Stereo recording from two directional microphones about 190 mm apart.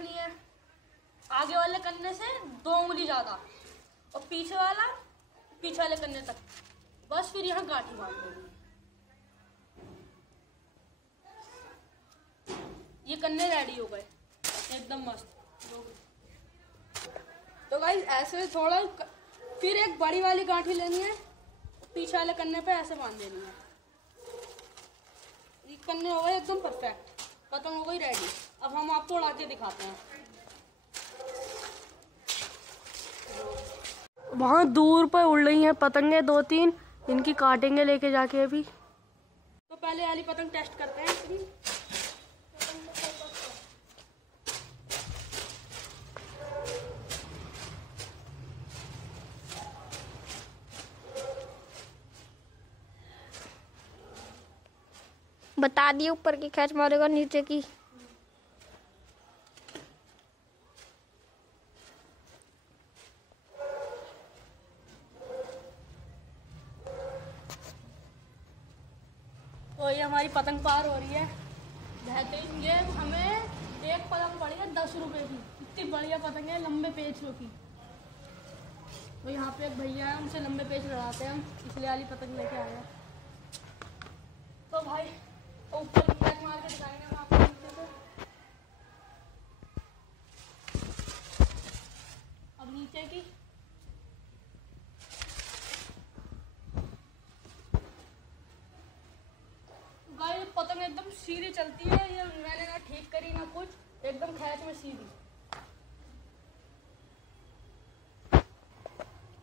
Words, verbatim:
है, आगे वाले कन्ने से दो उंगली ज़्यादा और पीछे वाला पीछे वाले कन्ने तक, बस फिर यहाँ गांठी बांध देंगे। ये कन्ने रेडी हो गए एकदम मस्त। तो गाइस ऐसे थोड़ा फिर एक बड़ी वाली गांठी लेनी है, पीछे वाले कन्ने पे ऐसे बांध देनी है। ये कन्ने हो गए एकदम परफेक्ट, खत्म हो गई रेडी। अब हम आपको उड़ा के दिखाते हैं। वहाँ दूर पर उड़ रही हैं पतंगे दो तीन, इनकी काटेंगे लेके जाके अभी। तो पहले वाली पतंग टेस्ट करते हैं। बता दिए ऊपर की खैच मारेगा नीचे की। तो ये हमारी पतंग पार हो रही है बेहतरीन। ये हमें एक पतंग पड़ी है दस रुपए की, इतनी बढ़िया पतंग है लंबे पेचों की। तो यहाँ पे एक भैया है, उनसे लंबे पेच लड़ाते हैं हम, इसलिए वाली पतंग लेके आए हैं। तो भाई ऊपर की खैच मार के दिखाएंगे हम आपको नीचे से। अब नीचे की गाइस पतंग एकदम सीधी चलती है, ये मैंने ना ठीक करी ना कुछ, एकदम खैच में सीधी।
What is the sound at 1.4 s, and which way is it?
A woman's voice, 20° right (ahead or behind).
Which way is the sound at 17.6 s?
25° right (ahead or behind).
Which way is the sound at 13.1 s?
20° right (ahead or behind).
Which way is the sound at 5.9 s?
20° right (ahead or behind).